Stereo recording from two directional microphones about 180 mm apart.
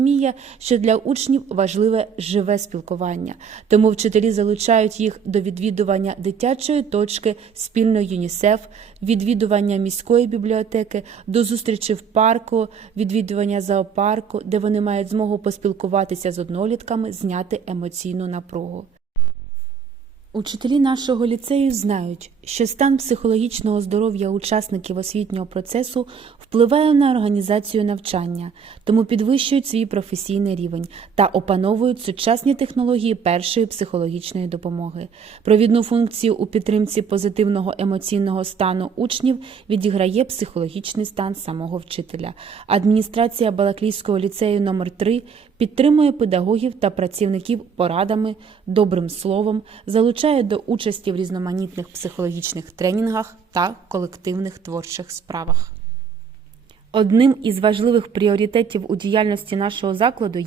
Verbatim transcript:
розуміє, що для учнів важливе живе спілкування, тому вчителі залучають їх до відвідування дитячої точки спільно ЮНІСЕФ, відвідування міської бібліотеки, до зустрічі в парку, відвідування зоопарку, де вони мають змогу поспілкуватися з однолітками, зняти емоційну напругу. Учителі нашого ліцею знають, що стан психологічного здоров'я учасників освітнього процесу впливає на організацію навчання, тому підвищують свій професійний рівень та опановують сучасні технології першої психологічної допомоги. Провідну функцію у підтримці позитивного емоційного стану учнів відіграє психологічний стан самого вчителя. Адміністрація Балаклійського ліцею номер три підтримує педагогів та працівників порадами, добрим словом, залучає до участі в різноманітних психологічних тренінгах та колективних творчих справах. Одним із важливих пріоритетів у діяльності нашого закладу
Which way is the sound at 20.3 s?
25° right (ahead or behind).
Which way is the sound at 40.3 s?
35° right (ahead or behind).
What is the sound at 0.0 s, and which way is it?
Speech, 40° right (ahead or behind).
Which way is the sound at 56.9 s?
25° right (ahead or behind).